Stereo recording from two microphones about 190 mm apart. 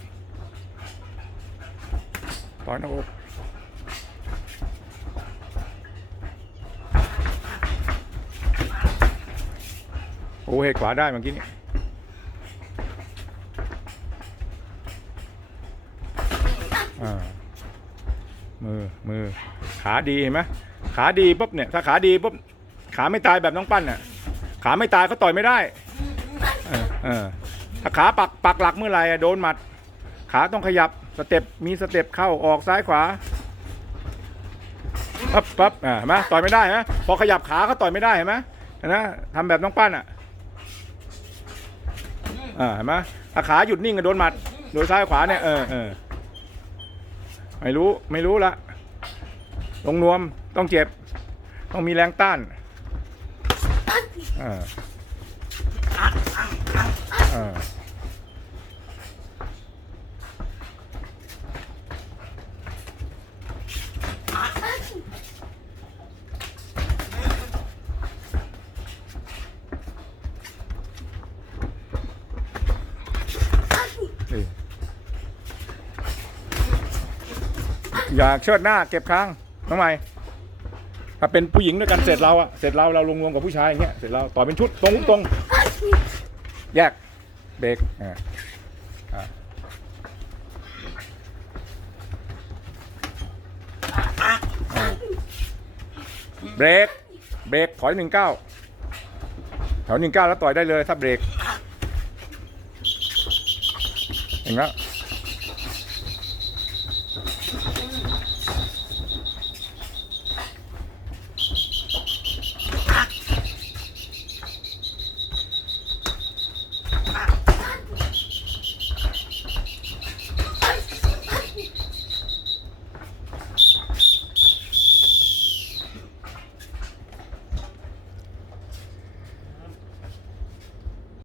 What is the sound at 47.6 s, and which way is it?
Speech, 10° right (ahead or behind).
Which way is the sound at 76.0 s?
Centre (ahead or behind).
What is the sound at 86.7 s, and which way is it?
Speech, 10° right (ahead or behind).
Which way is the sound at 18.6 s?
5° right (ahead or behind).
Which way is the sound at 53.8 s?
5° left (ahead or behind).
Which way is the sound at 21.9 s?
Centre (ahead or behind).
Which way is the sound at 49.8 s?
10° right (ahead or behind).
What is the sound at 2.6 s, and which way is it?
Speech, 10° right (ahead or behind).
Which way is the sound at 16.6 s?
Centre (ahead or behind).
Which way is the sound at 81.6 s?
35° right (ahead or behind).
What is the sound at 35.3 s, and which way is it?
Speech, 10° right (ahead or behind).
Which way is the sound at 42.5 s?
5° right (ahead or behind).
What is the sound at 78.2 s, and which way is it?
Speech, 10° right (ahead or behind).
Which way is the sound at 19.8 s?
5° right (ahead or behind).